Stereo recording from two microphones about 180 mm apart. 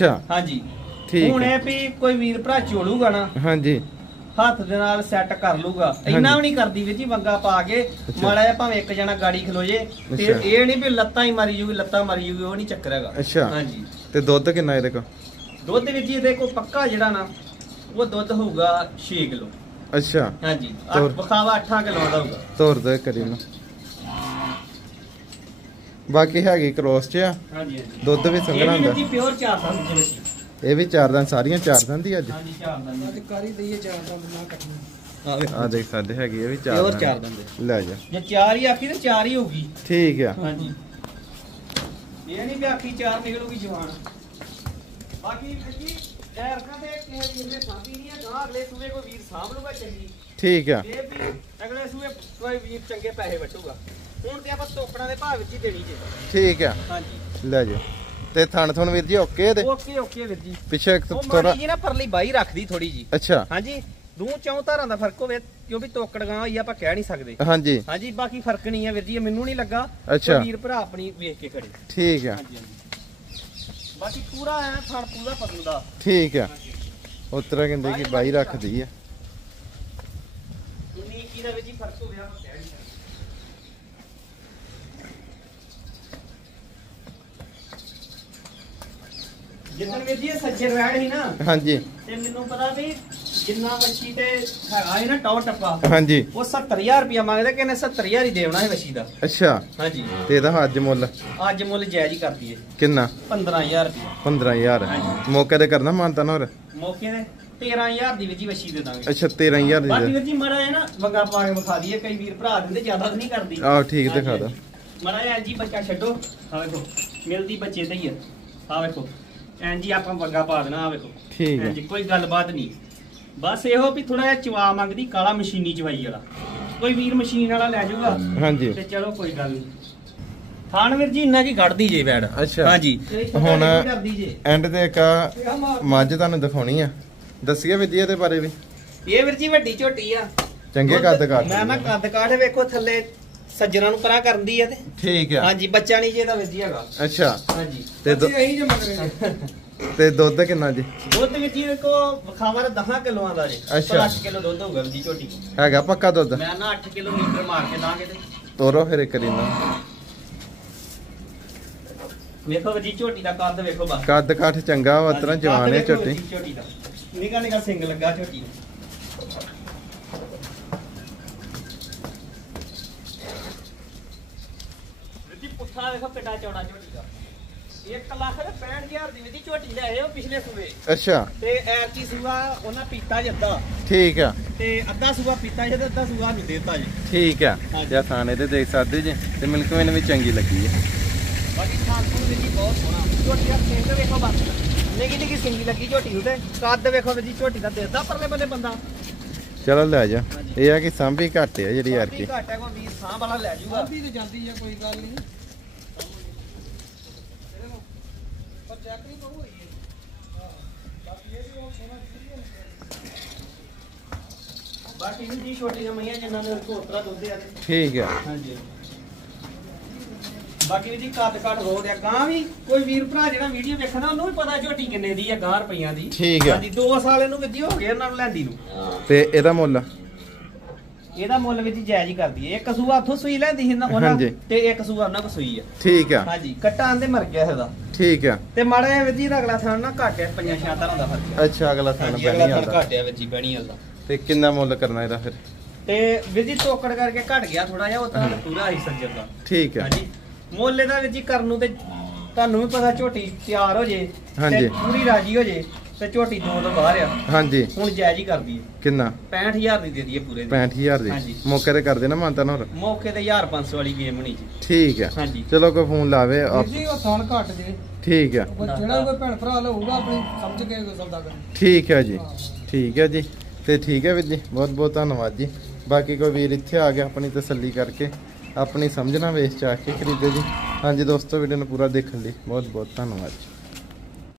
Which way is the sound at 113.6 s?
15° right (ahead or behind).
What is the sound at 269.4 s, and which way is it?
A man's voice, 20° right (ahead or behind).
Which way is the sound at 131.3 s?
60° right (ahead or behind).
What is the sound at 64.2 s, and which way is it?
Speech, 5° left (ahead or behind).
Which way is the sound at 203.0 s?
Centre (ahead or behind).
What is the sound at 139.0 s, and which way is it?
Speech, 70° right (ahead or behind).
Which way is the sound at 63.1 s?
15° right (ahead or behind).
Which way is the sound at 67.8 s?
5° left (ahead or behind).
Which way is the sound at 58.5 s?
20° right (ahead or behind).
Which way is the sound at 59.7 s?
10° right (ahead or behind).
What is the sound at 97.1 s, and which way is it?
Speech, 5° left (ahead or behind).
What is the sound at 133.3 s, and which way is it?
A man's voice, 5° right (ahead or behind).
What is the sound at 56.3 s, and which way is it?
Speech, 20° right (ahead or behind).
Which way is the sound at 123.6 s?
Centre (ahead or behind).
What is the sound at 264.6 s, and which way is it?
Speech, 20° right (ahead or behind).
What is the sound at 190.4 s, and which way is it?
Speech, 70° right (ahead or behind).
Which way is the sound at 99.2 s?
20° right (ahead or behind).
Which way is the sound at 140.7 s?
20° right (ahead or behind).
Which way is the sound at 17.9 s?
5° right (ahead or behind).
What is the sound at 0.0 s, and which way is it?
A man's voice, 5° right (ahead or behind).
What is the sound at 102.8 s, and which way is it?
A man's voice, 15° right (ahead or behind).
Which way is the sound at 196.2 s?
10° left (ahead or behind).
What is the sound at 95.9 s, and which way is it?
A man's voice, 10° right (ahead or behind).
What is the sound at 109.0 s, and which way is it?
A man's voice, 15° right (ahead or behind).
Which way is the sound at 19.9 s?
15° right (ahead or behind).